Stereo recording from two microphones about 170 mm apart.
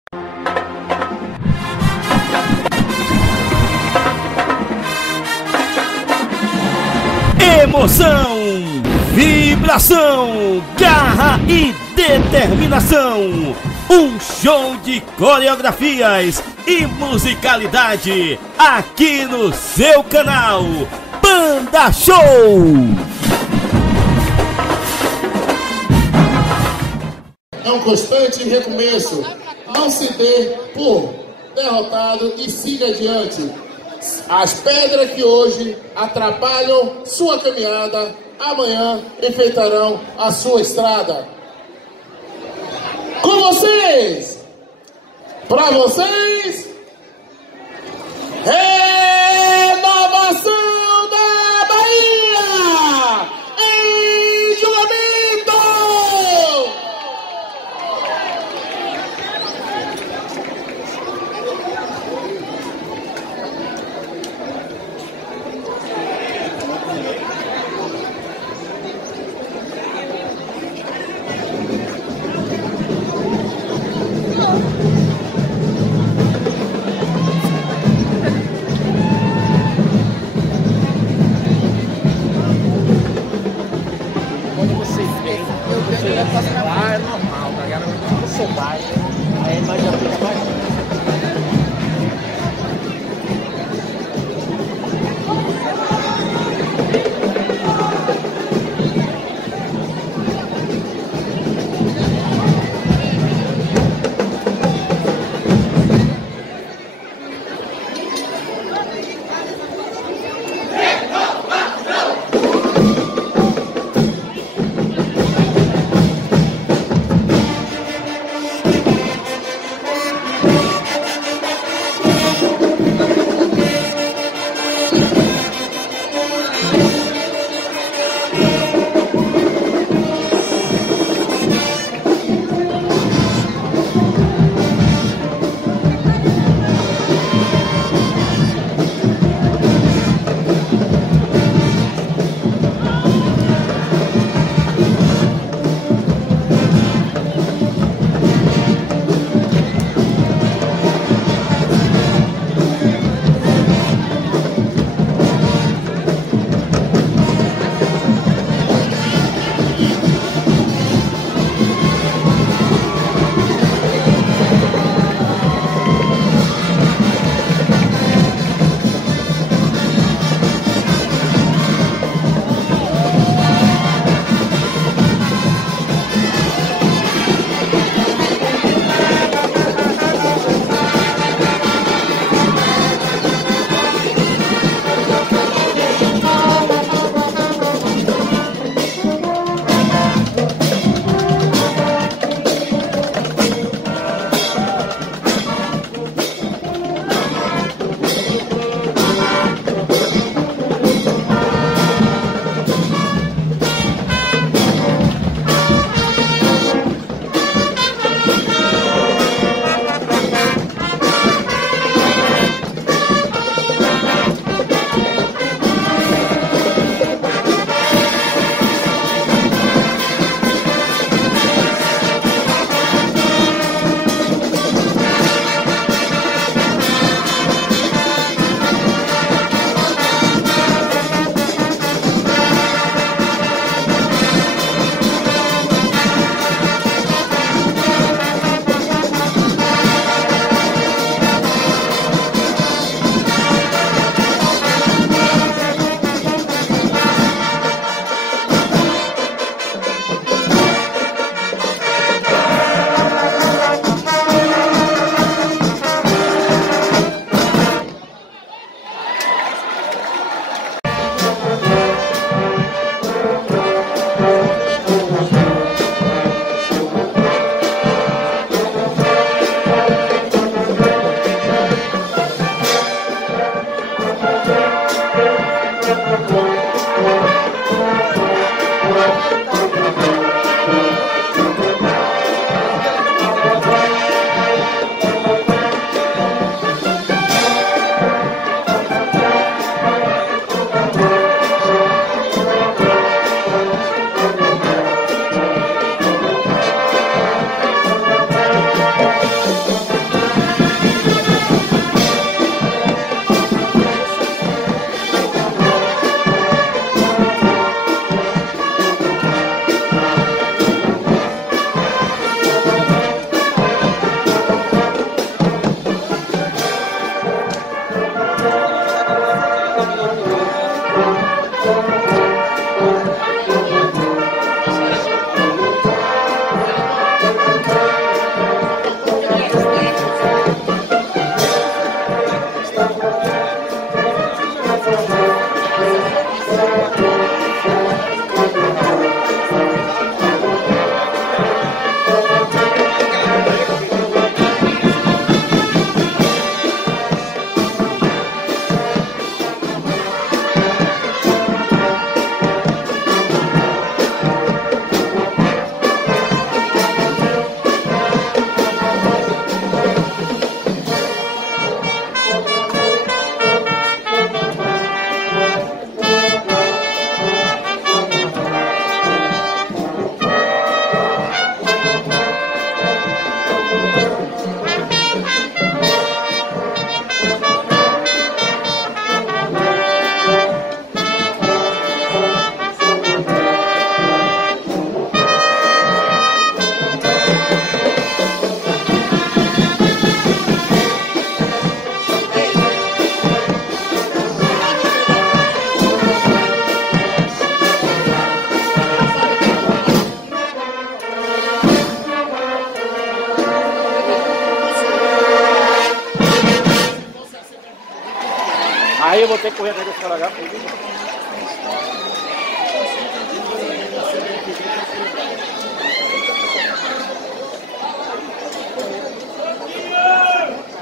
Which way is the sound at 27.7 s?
45° right (ahead or behind).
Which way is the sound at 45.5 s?
30° right (ahead or behind).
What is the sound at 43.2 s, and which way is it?
A man's voice, 30° right (ahead or behind).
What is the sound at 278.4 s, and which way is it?
Music, centre (ahead or behind).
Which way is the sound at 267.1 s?
Centre (ahead or behind).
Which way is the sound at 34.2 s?
30° right (ahead or behind).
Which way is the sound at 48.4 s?
30° right (ahead or behind).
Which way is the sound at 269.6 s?
Centre (ahead or behind).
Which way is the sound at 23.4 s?
Centre (ahead or behind).